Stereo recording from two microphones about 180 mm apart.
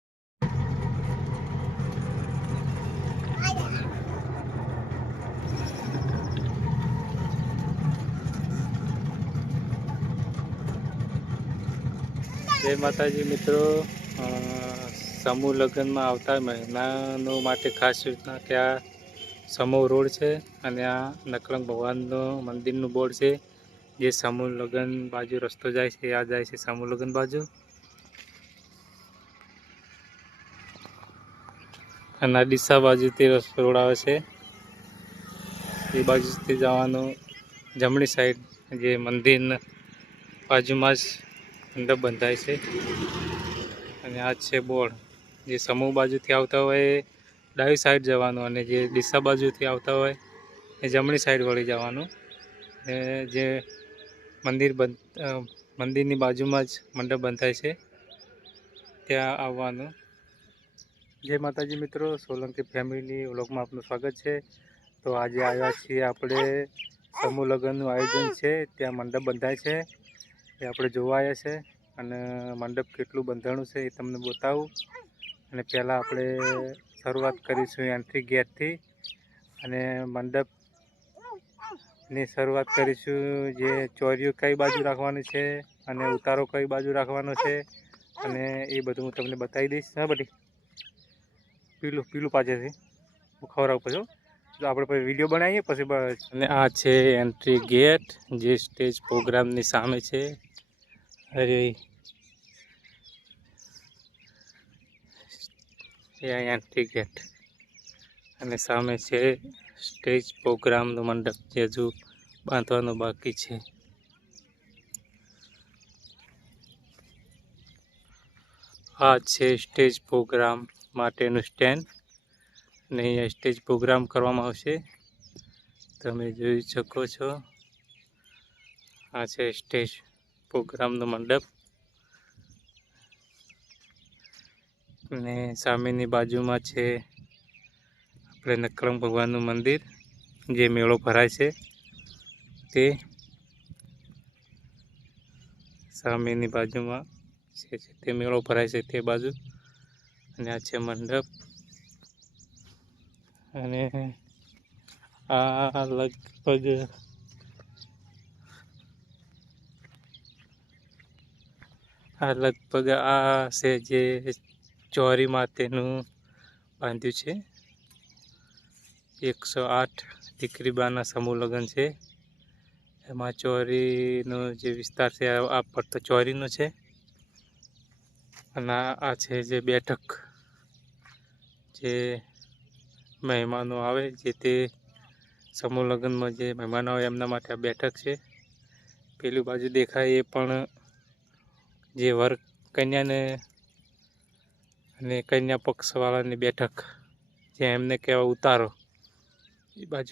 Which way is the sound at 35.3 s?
30° left (ahead or behind).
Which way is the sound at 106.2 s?
5° right (ahead or behind).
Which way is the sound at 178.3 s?
5° right (ahead or behind).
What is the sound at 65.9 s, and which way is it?
Speech, 10° left (ahead or behind).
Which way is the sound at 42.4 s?
65° left (ahead or behind).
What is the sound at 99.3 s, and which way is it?
Speech, 5° right (ahead or behind).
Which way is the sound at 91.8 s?
15° left (ahead or behind).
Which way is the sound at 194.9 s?
5° right (ahead or behind).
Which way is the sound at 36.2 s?
Centre (ahead or behind).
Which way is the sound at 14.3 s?
55° left (ahead or behind).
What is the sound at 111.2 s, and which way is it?
Speech, 5° right (ahead or behind).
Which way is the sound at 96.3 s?
10° right (ahead or behind).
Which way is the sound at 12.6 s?
Centre (ahead or behind).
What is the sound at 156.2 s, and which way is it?
Speech, 35° right (ahead or behind).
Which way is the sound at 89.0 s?
5° left (ahead or behind).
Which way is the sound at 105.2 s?
5° right (ahead or behind).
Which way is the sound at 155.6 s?
25° right (ahead or behind).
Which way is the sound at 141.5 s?
20° right (ahead or behind).